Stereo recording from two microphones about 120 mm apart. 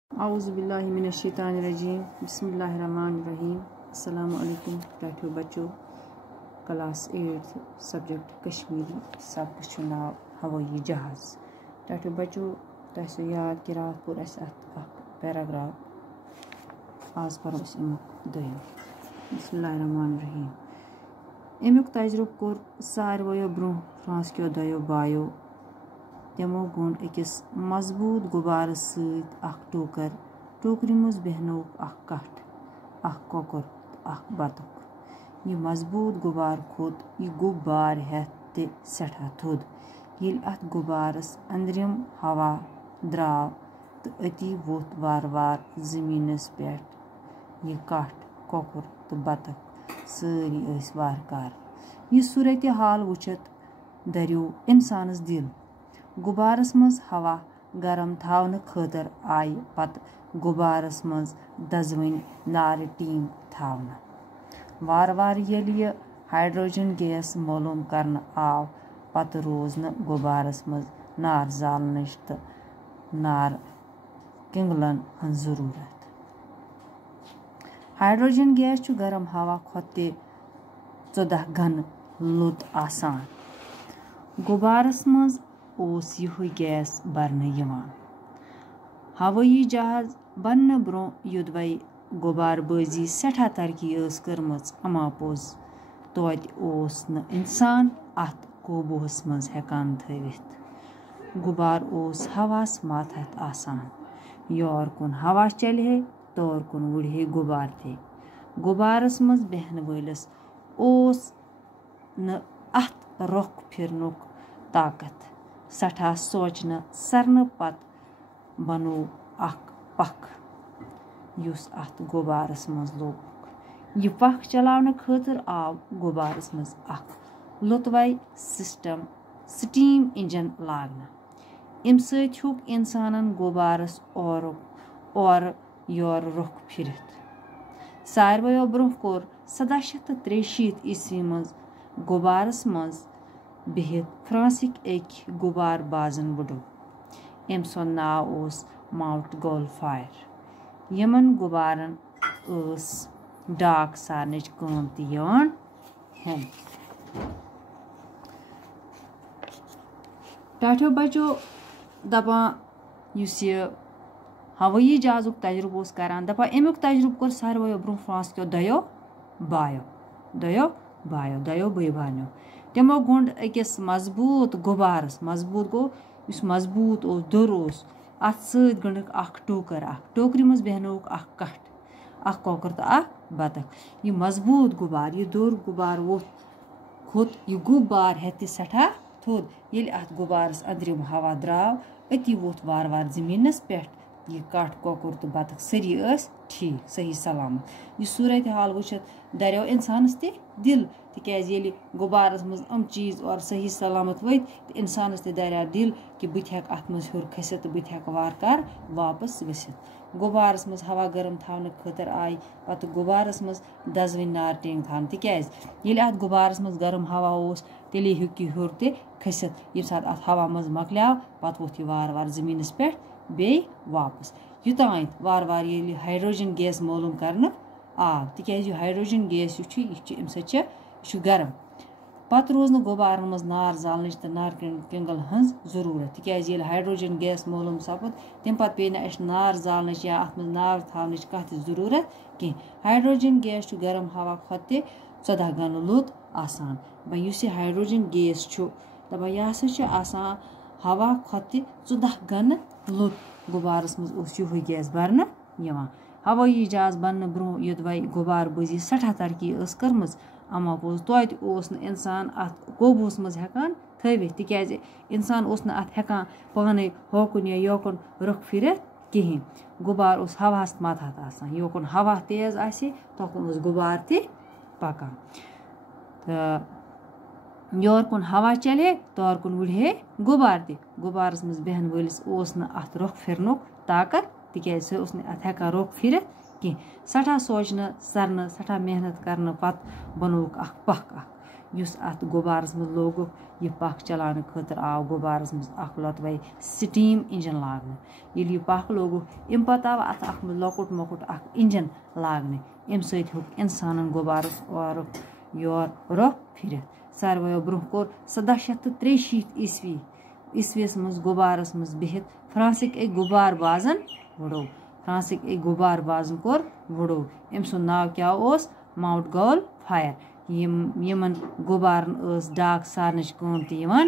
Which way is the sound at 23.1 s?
20° right (ahead or behind).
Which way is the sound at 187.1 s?
40° right (ahead or behind).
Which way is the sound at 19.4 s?
25° right (ahead or behind).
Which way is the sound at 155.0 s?
15° right (ahead or behind).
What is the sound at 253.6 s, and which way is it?
Speech, 35° right (ahead or behind).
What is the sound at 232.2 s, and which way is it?
Speech, 60° right (ahead or behind).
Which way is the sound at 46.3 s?
25° right (ahead or behind).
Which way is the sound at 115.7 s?
5° left (ahead or behind).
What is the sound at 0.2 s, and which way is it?
A woman's voice, 25° right (ahead or behind).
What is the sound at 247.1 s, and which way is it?
A woman's voice, 55° right (ahead or behind).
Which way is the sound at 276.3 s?
5° right (ahead or behind).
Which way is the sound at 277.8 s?
5° right (ahead or behind).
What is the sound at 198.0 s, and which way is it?
Speech, 70° right (ahead or behind).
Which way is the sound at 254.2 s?
20° right (ahead or behind).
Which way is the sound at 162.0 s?
40° right (ahead or behind).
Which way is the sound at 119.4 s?
Centre (ahead or behind).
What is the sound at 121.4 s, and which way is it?
Speech, centre (ahead or behind).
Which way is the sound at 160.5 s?
35° right (ahead or behind).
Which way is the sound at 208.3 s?
55° right (ahead or behind).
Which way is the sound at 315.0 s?
10° right (ahead or behind).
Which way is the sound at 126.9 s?
5° left (ahead or behind).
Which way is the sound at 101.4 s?
5° left (ahead or behind).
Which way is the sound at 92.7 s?
Centre (ahead or behind).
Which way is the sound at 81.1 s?
25° right (ahead or behind).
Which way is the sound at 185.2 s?
25° right (ahead or behind).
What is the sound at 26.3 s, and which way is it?
Speech, 20° right (ahead or behind).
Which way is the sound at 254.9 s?
15° right (ahead or behind).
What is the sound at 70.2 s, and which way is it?
Speech, 20° right (ahead or behind).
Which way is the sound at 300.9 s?
15° right (ahead or behind).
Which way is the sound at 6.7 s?
25° right (ahead or behind).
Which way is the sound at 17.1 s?
30° right (ahead or behind).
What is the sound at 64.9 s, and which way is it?
Speech, 20° right (ahead or behind).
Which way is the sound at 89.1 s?
Centre (ahead or behind).